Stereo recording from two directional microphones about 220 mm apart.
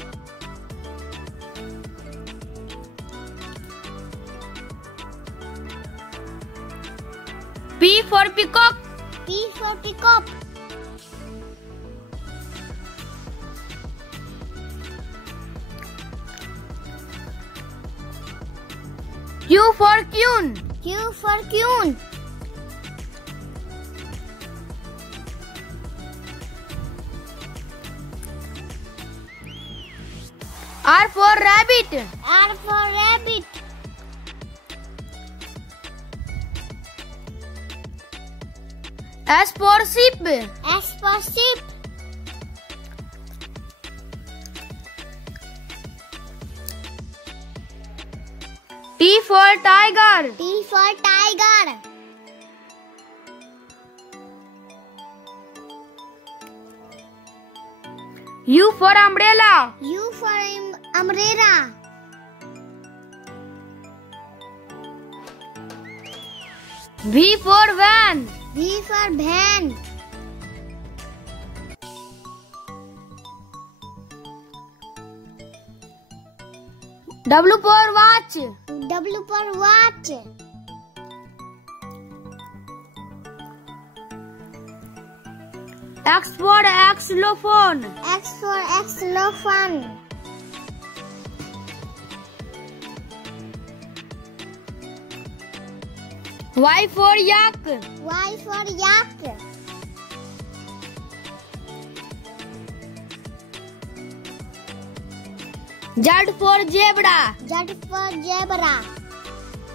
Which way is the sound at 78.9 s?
25° right (ahead or behind).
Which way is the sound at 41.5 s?
Centre (ahead or behind).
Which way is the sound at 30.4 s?
Centre (ahead or behind).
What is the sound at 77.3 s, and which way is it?
A child's voice, 15° left (ahead or behind).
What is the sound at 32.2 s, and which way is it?
Music, 25° right (ahead or behind).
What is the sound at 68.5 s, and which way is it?
A child's voice, 35° right (ahead or behind).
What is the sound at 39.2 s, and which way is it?
A child's voice, centre (ahead or behind).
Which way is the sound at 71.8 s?
Centre (ahead or behind).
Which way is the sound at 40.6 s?
25° right (ahead or behind).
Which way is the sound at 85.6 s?
10° left (ahead or behind).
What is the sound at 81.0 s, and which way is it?
Music, centre (ahead or behind).